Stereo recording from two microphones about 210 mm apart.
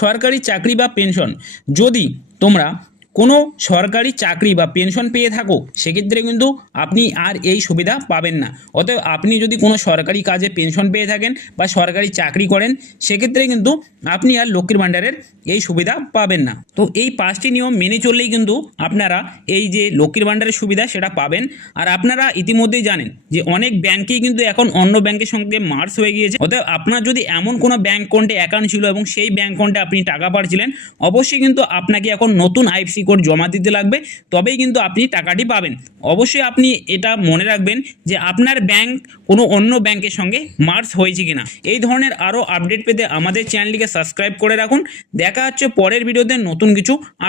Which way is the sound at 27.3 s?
30° left (ahead or behind).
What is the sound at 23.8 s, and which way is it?
Speech, 30° left (ahead or behind).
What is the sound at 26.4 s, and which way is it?
A man's voice, 45° left (ahead or behind).